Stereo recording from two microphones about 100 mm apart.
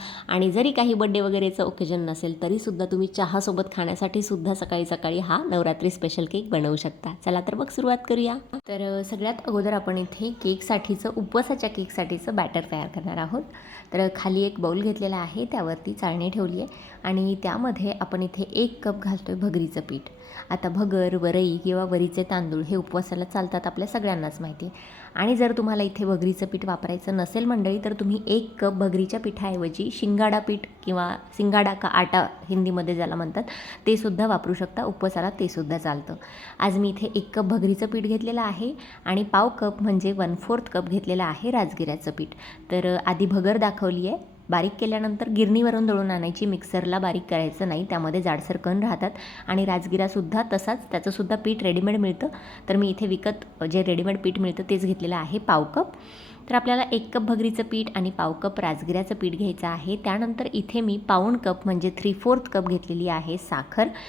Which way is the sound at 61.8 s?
25° left (ahead or behind).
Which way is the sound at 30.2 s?
30° left (ahead or behind).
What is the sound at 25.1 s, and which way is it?
A woman's voice, 25° left (ahead or behind).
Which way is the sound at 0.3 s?
85° left.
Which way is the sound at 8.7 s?
50° left (ahead or behind).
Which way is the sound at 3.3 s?
70° left (ahead or behind).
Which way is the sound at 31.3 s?
30° left (ahead or behind).